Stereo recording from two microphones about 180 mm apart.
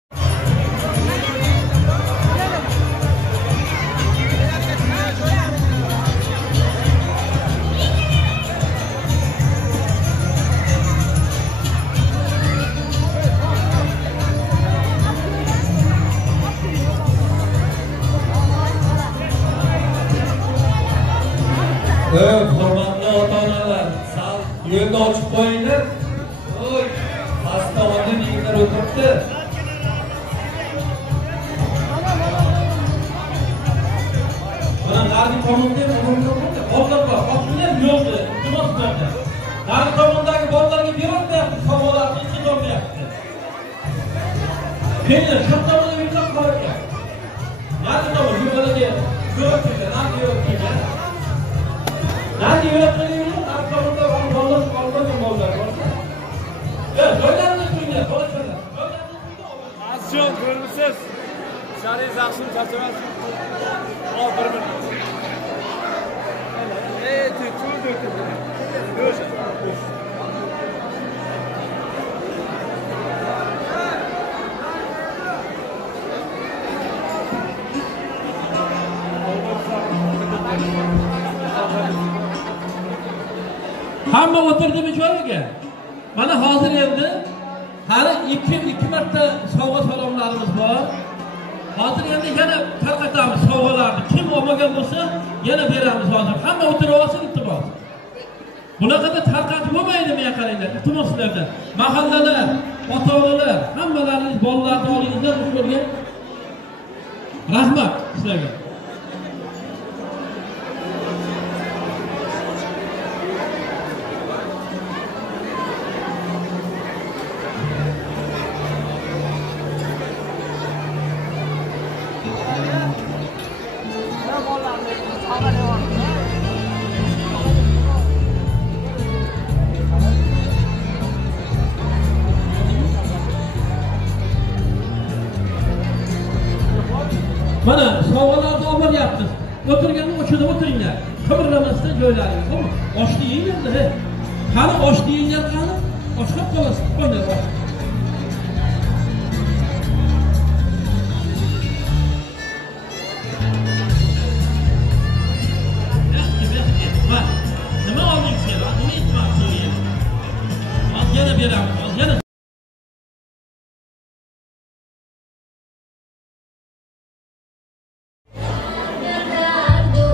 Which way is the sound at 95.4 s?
40° left (ahead or behind).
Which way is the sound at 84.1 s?
30° left (ahead or behind).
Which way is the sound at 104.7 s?
45° left (ahead or behind).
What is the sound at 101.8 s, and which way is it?
Speech, 45° left (ahead or behind).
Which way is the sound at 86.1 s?
55° left (ahead or behind).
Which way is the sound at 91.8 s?
55° left (ahead or behind).